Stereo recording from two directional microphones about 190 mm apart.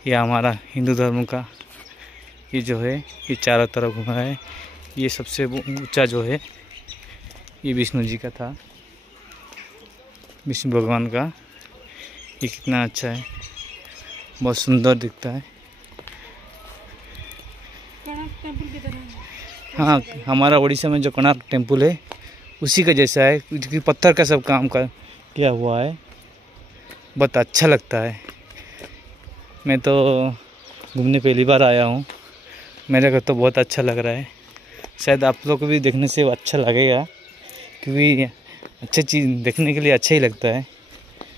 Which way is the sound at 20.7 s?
30° right (ahead or behind).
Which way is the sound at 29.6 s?
15° right (ahead or behind).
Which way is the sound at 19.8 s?
20° right (ahead or behind).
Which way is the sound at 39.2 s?
10° right (ahead or behind).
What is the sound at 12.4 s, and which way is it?
Speech, 5° right (ahead or behind).